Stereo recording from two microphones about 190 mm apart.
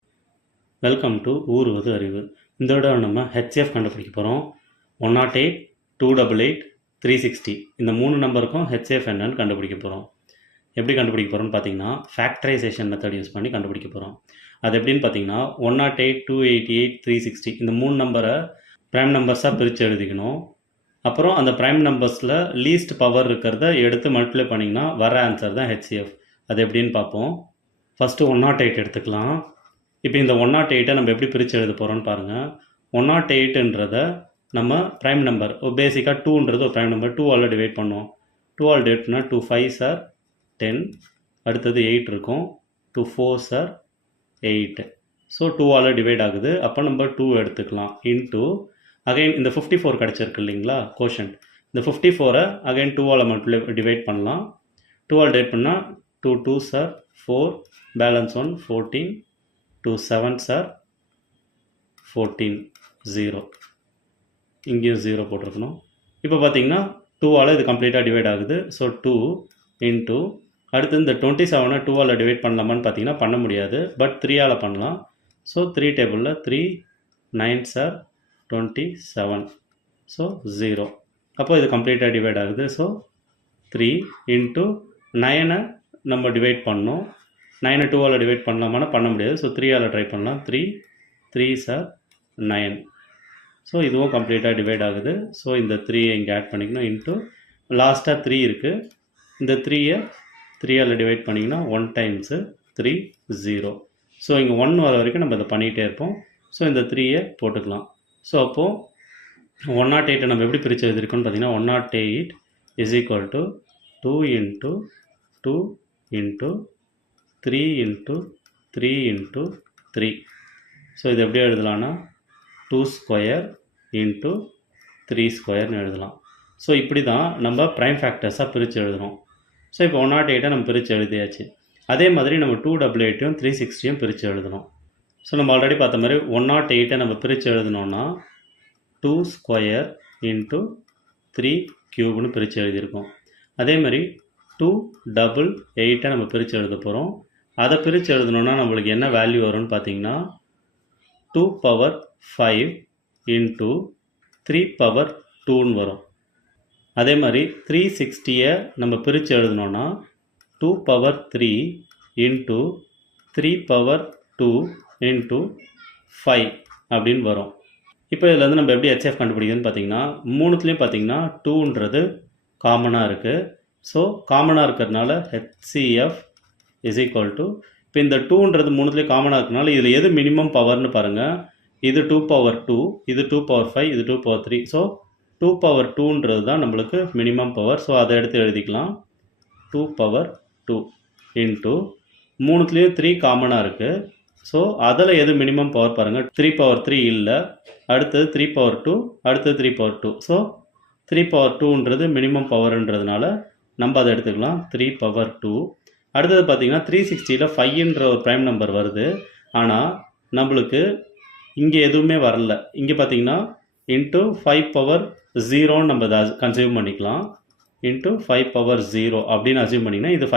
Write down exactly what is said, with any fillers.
Welcome to ஊறுவது அறிவு. இந்த விட நம்ம ஹெச்சிஎஃப் கண்டுபிடிக்க போகிறோம். One not eight two double eight three sixty இந்த மூணு நம்பருக்கும் ஹெச்சிஎஃப் என்னன்னு கண்டுபிடிக்க போகிறோம். எப்படி கண்டுபிடிக்க போகிறோம்னு பார்த்தீங்கன்னா ஃபேக்டரைசேஷன் மெத்தட் யூஸ் பண்ணி கண்டுபிடிக்க போகிறோம். அது எப்படின்னு பார்த்தீங்கன்னா one not eight two eighty eight three sixty இந்த மூணு நம்பரை ப்ரைம் நம்பர்ஸாக பிரித்து எழுதிக்கணும். அப்புறம் அந்த ப்ரைம் நம்பர்ஸில் லீஸ்ட் பவர் இருக்கிறத எடுத்து மல்டிப்ளை பண்ணிங்கன்னா வர ஆன்சர் தான் ஹெச்சிஎஃப். அது எப்படின்னு பார்ப்போம். ஃபஸ்ட்டு ஒன் நாட் எயிட் எடுத்துக்கலாம். இப்போ இந்த ஒன் நாட் எயிட்டை நம்ம எப்படி பிரித்து எழுத போகிறோன்னு பாருங்கள். ஒன் நாட் எயிட்டுன்றதை நம்ம ப்ரைம் நம்பர் பேசிக்காக டூன்றது ஒரு prime number, two all divide பண்ணுவோம். டூ ஆல் டிவைட் பண்ணால் டூ ஃபைவ் சார் டென், அடுத்தது எயிட் இருக்கும், two four sir eight. So two all divide ஆகுது. அப்போ நம்ம டூ எடுத்துக்கலாம் இன்டூ அகைன் இந்த ஃபிஃப்டி ஃபோர் கிடச்சிருக்கு இல்லைங்களா கோஷன்ட். இந்த ஃபிஃப்டி ஃபோரை again two all multiply divide பண்ணலாம். டூ ஆல் டிவைட் பண்ணால் two two sir four, balance one fourteen, two seven sir fourteen, zero, இங்கேயும் ஜீரோ போட்டிருக்கணும். இப்போ பார்த்தீங்கன்னா டூவால் இது கம்ப்ளீட்டாக டிவைட் ஆகுது. ஸோ டூ இன்டூ அடுத்து இந்த டுவெண்ட்டி செவனை டூவால் டிவைட் பண்ணலாமான்னு பார்த்தீங்கன்னா பண்ண முடியாது, பட் த்ரீயால் பண்ணலாம். ஸோ த்ரீ டேபிளில் three nine sir twenty seven, so zero. அப்போ இது கம்ப்ளீட்டாக டிவைட் ஆகுது. ஸோ த்ரீ இன்ட்டு நைனை நம்ம டிவைட் பண்ணோம். நைனை டூவால் டிவைட் பண்ணலாமான்னா பண்ண முடியாது. ஸோ த்ரீயால் ட்ரை பண்ணலாம். Three three sir nine. So இதுவும் கம்ப்ளீட்டாக டிவைட் ஆகுது. ஸோ இந்த த்ரீயை இங்கே ஆட் பண்ணிக்கணும். இன்ட்டு லாஸ்ட்டாக த்ரீ இருக்குது. இந்த த்ரீயை த்ரீயால் டிவைட் பண்ணிங்கன்னா one times three zero. So இங்கே ஒன் வர வரைக்கும் நம்ம இதை பண்ணிகிட்டே இருப்போம். ஸோ இந்த த்ரீயை போட்டுக்கலாம். ஸோ அப்போது ஒன் நாட் எயிட்டை நம்ம எப்படி பிரித்து எழுதிருக்கோன்னு பார்த்தீங்கன்னா one not eight is equal to two into two into three into three into three. So இது எப்படி எழுதலான்னா டூ ஸ்கொயர் இன்ட்டு த்ரீ ஸ்கொயர்னு எழுதலாம். ஸோ இப்படி தான் நம்ம ப்ரைம் ஃபேக்டர்ஸாக பிரித்து எழுதுகிறோம். ஸோ இப்போ ஒன் நாட் எயிட்டை நம்ம பிரித்து எழுதியாச்சு. அதே மாதிரி நம்ம டூ டபுள் எயிட்டையும் த்ரீ சிக்ஸ்டியும் பிரித்து எழுதணும். ஸோ நம்ம ஆல்ரெடி பார்த்த மாதிரி ஒன் நாட் எயிட்டை நம்ம பிரித்து எழுதணுன்னா டூ ஸ்கொயர் இன்ட்டு த்ரீ க்யூப்னு பிரித்து எழுதியிருக்கோம். அதே மாதிரி டூ டபுள் எயிட்டை நம்ம பிரித்து எழுத போகிறோம். அதை பிரித்து எழுதணுன்னா நம்மளுக்கு என்ன வேல்யூ வரும்னு பார்த்தீங்கன்னா two power five into three power டூன்னு வரும். அதே மாதிரி த்ரீ சிக்ஸ்டியை நம்ம பிரித்து எழுதணுன்னா two power three into three power two into five அப்படின்னு வரும். இப்போ இதில் வந்து நம்ம எப்படி ஹெச்எஃப் கண்டுபிடிக்குதுன்னு பார்த்தீங்கன்னா மூணுத்துலேயும் பார்த்தீங்கன்னா டூன்றது காமனாக இருக்குது. ஸோ காமனாக இருக்கிறதுனால ஹெச்சிஎஃப் இஸ் ஈக்குவல் டு இப்போ இந்த டூன்றது மூணுத்துலேயும் காமனாக இருக்கிறதுனால இதில் எது மினிமம் பவர்னு பாருங்கள். இது டூ பவர் டூ, இது டூ பவர் ஃபைவ், இது two power three. So two power டூன்றது தான் நம்மளுக்கு மினிமம் பவர். ஸோ அதை எடுத்து எழுதிக்கலாம். Two power two into மூணுத்துலேயும் three காமனாக இருக்குது. ஸோ அதில் எது மினிமம் பவர் பாருங்கள். த்ரீ பவர் த்ரீ இல்லை, அடுத்தது த்ரீ பவர் டூ, அடுத்தது three power two. So three power டூன்றது minimum பவர்ன்றதுனால நம்ம அதை எடுத்துக்கலாம். Three power two. அடுத்தது பார்த்திங்கன்னா த்ரீ சிக்ஸ்டியில் ஃபைவ்ன்ற ஒரு ப்ரைம் நம்பர் வருது. ஆனால் நம்மளுக்கு இங்கே எதுவுமே வரல. இங்கே பார்த்தீங்கன்னா இன்ட்டு ஃபைவ் பவர் ஜீரோன்னு நம்ம அதை கன்சியூம் பண்ணிக்கலாம். இன்ட்டு ஃபைவ் பவர் ஜீரோ அப்படின்னு அசியூம் பண்ணிங்கன்னா இது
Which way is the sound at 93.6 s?
40° left (ahead or behind).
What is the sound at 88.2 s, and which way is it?
Speech, 40° left (ahead or behind).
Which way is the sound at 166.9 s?
40° left (ahead or behind).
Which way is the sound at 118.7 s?
40° left (ahead or behind).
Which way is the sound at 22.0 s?
40° left (ahead or behind).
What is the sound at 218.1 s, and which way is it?
Speech, 35° left (ahead or behind).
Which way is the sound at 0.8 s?
35° left (ahead or behind).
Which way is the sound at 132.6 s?
40° left (ahead or behind).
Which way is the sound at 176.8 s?
40° left (ahead or behind).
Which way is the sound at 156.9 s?
40° left (ahead or behind).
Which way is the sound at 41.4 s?
40° left (ahead or behind).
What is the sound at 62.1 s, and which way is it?
Speech, 40° left (ahead or behind).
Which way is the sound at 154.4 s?
40° left (ahead or behind).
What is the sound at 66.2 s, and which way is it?
Speech, 40° left (ahead or behind).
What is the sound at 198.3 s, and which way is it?
Speech, 40° left (ahead or behind).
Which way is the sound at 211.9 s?
35° left (ahead or behind).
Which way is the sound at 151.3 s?
40° left (ahead or behind).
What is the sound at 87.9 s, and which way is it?
Speech, 40° left (ahead or behind).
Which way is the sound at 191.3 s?
40° left (ahead or behind).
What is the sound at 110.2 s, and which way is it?
Speech, 40° left (ahead or behind).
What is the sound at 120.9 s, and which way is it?
Speech, 40° left (ahead or behind).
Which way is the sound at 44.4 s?
40° left (ahead or behind).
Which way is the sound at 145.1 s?
40° left (ahead or behind).